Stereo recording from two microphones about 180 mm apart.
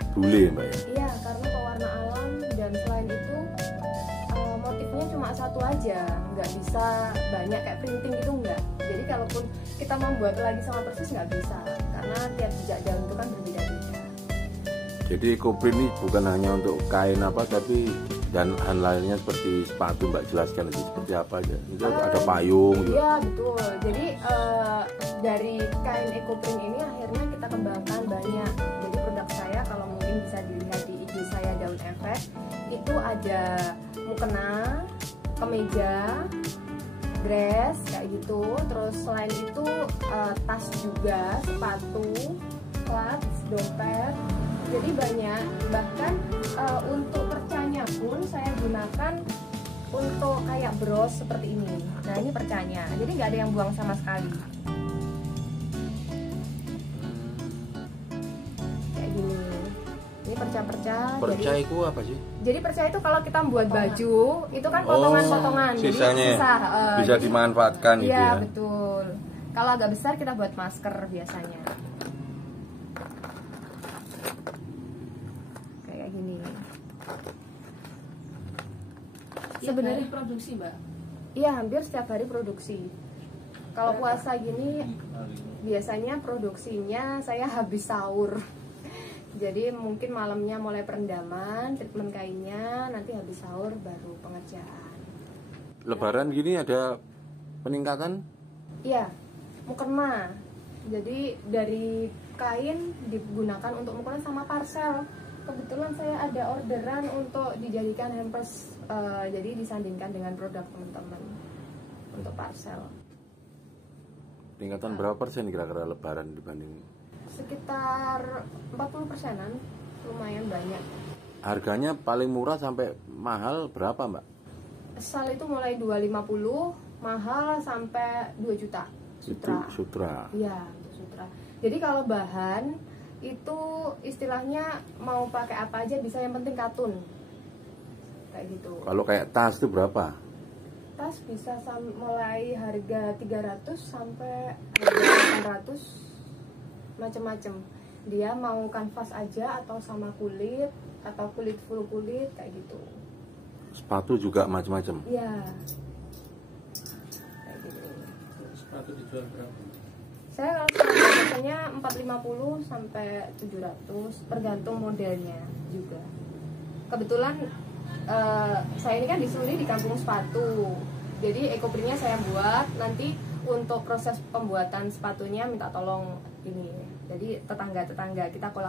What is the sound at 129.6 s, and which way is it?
Speech, 15° right (ahead or behind).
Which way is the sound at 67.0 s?
5° right (ahead or behind).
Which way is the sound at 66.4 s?
15° left (ahead or behind).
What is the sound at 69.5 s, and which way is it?
A woman's voice, 10° left (ahead or behind).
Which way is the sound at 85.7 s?
10° left (ahead or behind).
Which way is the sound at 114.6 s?
10° right (ahead or behind).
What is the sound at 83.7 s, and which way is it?
A woman's voice, 15° left (ahead or behind).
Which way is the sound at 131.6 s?
10° left (ahead or behind).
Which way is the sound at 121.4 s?
15° right (ahead or behind).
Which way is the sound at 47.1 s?
Centre (ahead or behind).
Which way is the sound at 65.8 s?
5° right (ahead or behind).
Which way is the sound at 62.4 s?
15° left (ahead or behind).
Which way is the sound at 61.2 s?
Centre (ahead or behind).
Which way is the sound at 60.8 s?
15° left (ahead or behind).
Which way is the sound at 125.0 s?
10° left (ahead or behind).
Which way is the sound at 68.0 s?
10° left (ahead or behind).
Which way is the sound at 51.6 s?
Centre (ahead or behind).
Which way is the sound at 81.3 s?
10° left (ahead or behind).